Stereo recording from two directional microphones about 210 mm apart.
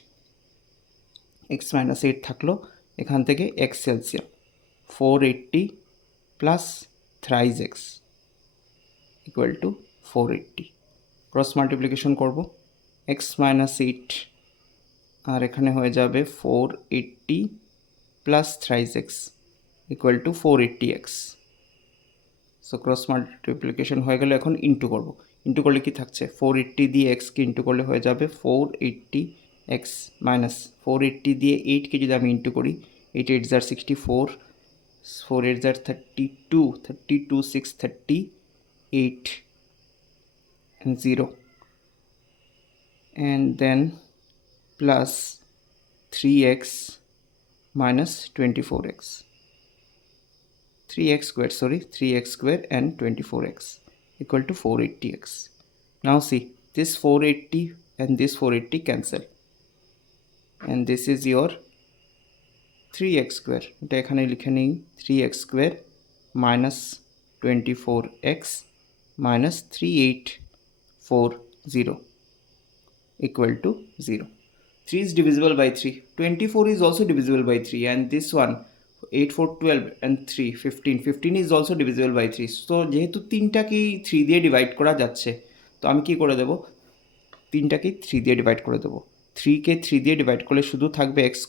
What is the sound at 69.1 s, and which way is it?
Speech, 40° left (ahead or behind).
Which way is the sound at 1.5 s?
35° left (ahead or behind).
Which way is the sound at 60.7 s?
40° left (ahead or behind).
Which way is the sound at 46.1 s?
40° left (ahead or behind).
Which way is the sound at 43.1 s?
40° left (ahead or behind).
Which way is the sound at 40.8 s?
40° left (ahead or behind).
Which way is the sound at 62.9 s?
40° left (ahead or behind).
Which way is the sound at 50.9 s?
40° left (ahead or behind).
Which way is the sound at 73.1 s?
45° left (ahead or behind).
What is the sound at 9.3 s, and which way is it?
Speech, 35° left (ahead or behind).